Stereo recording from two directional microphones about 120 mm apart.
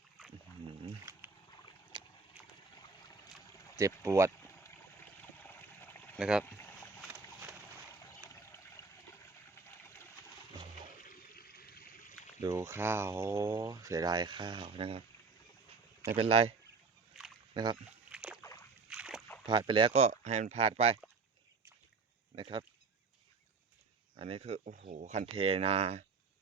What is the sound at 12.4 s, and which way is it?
Speech, 25° right (ahead or behind).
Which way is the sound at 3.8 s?
25° right (ahead or behind).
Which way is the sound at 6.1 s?
5° right (ahead or behind).